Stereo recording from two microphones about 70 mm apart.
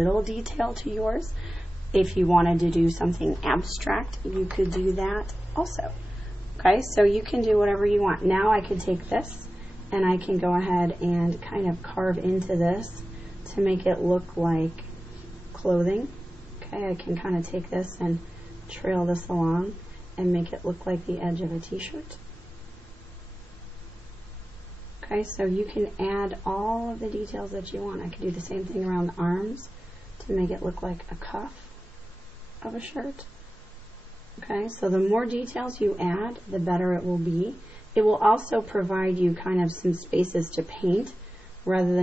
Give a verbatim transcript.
little detail to yours. If you wanted to do something abstract, you could do that also. Okay, so you can do whatever you want. Now I could take this and I can go ahead and kind of carve into this to make it look like clothing. Okay, I can kind of take this and trail this along and make it look like the edge of a t-shirt. Okay, so you can add all of the details that you want. I could do the same thing around the arms to make it look like a cuff of a shirt. Okay, so the more details you add, the better it will be. It will also provide you kind of some spaces to paint rather than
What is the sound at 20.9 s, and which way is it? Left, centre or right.
Speech, centre.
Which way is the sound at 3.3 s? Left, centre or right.
Centre.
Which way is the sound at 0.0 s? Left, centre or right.
Centre.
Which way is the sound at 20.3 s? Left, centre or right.
Centre.